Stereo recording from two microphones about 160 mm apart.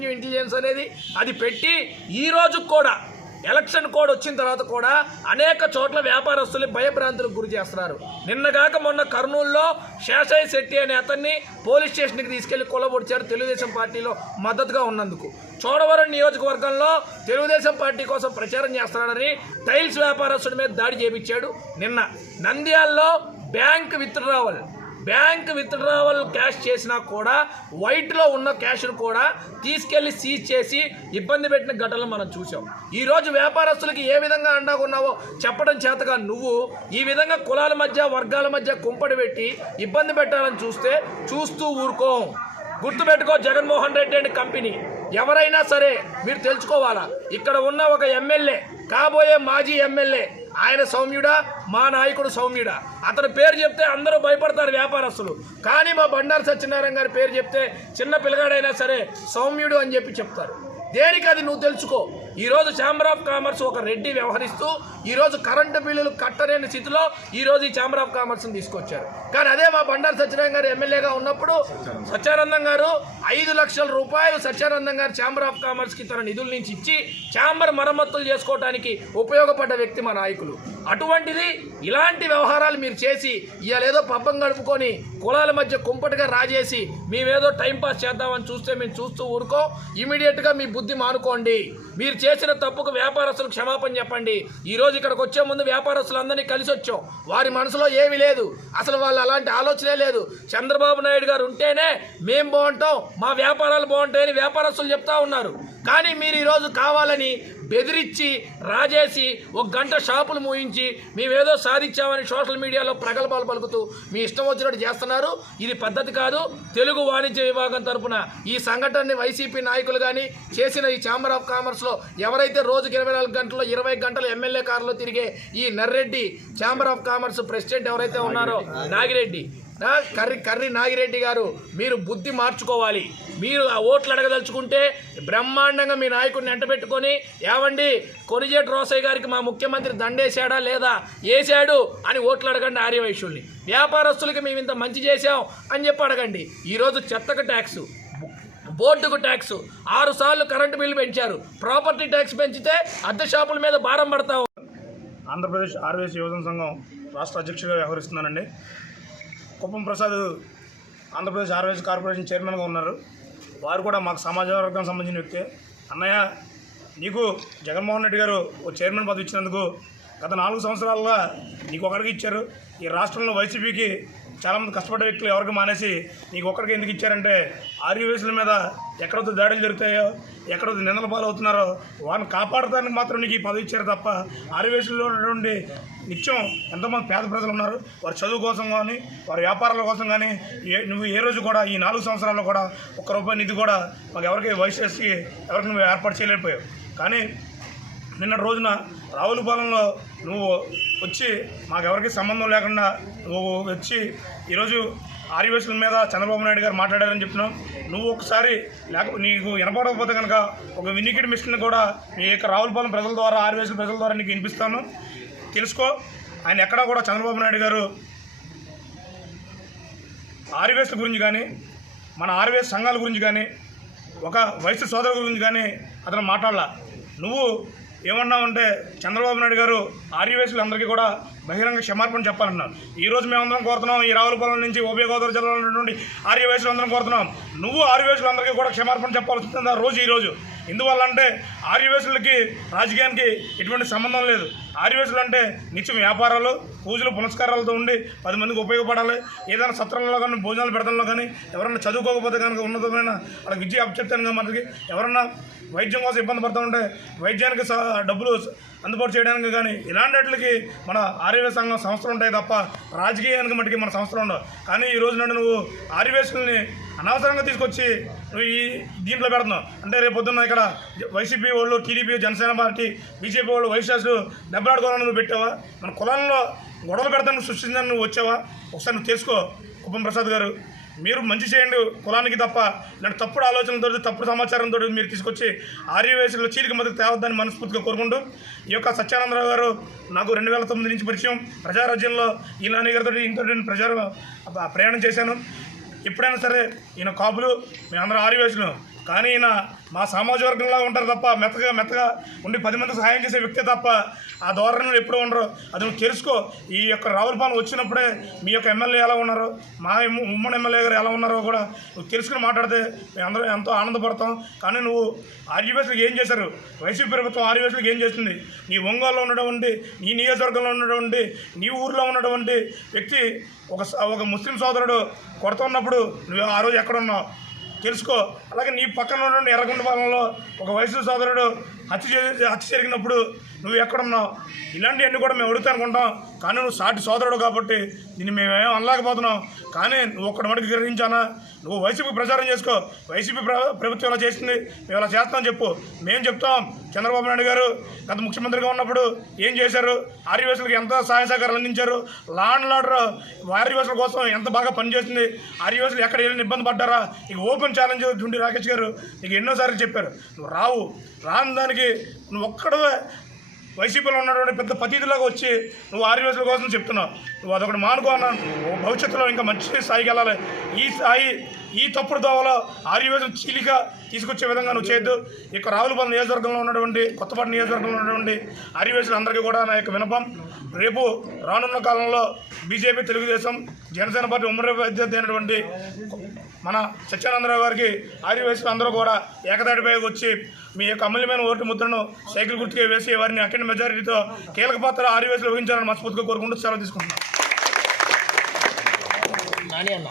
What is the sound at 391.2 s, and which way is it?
A man's voice, 40° left (ahead or behind).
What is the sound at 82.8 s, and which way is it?
A man's voice, 45° left (ahead or behind).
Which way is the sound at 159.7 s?
35° left (ahead or behind).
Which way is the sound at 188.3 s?
40° left (ahead or behind).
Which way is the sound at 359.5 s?
40° left (ahead or behind).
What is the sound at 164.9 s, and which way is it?
A man's voice, 40° left (ahead or behind).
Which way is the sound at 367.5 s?
5° left (ahead or behind).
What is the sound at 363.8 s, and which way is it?
A man's voice, 40° left (ahead or behind).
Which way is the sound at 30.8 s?
5° left (ahead or behind).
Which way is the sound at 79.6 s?
10° left (ahead or behind).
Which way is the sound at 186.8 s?
40° left (ahead or behind).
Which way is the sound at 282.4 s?
45° left (ahead or behind).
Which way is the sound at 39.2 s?
45° left (ahead or behind).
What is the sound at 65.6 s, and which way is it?
A man's voice, 10° left (ahead or behind).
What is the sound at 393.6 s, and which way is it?
A man's voice, 35° left (ahead or behind).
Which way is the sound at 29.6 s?
40° left (ahead or behind).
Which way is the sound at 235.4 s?
40° left (ahead or behind).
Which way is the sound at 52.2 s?
10° left (ahead or behind).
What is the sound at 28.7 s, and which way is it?
A man's voice, 5° left (ahead or behind).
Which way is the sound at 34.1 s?
10° left (ahead or behind).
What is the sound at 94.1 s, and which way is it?
A man's voice, 10° left (ahead or behind).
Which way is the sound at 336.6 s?
10° left (ahead or behind).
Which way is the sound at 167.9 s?
35° left (ahead or behind).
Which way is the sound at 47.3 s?
10° left (ahead or behind).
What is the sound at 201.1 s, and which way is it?
A man's voice, 40° left (ahead or behind).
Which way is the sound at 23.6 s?
10° left (ahead or behind).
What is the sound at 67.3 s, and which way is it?
A man's voice, 40° left (ahead or behind).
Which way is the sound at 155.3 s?
35° left (ahead or behind).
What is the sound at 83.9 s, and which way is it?
A man's voice, 10° left (ahead or behind).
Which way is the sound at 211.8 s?
40° left (ahead or behind).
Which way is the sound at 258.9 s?
45° left (ahead or behind).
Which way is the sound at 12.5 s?
10° left (ahead or behind).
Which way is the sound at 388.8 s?
5° left (ahead or behind).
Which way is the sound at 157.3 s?
35° left (ahead or behind).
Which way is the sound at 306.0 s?
40° left (ahead or behind).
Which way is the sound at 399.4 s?
15° left (ahead or behind).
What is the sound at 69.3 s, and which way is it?
A man's voice, 15° left (ahead or behind).